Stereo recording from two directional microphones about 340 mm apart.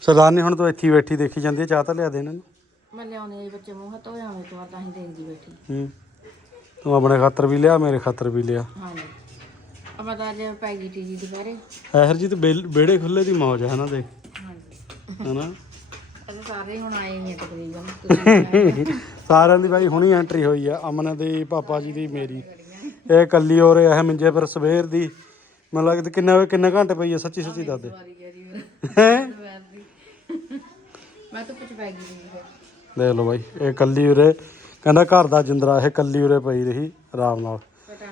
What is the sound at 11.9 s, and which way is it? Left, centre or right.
A man's voice, centre.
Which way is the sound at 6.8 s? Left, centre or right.
Centre.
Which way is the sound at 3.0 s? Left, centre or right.
Centre.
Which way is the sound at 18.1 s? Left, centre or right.
Centre.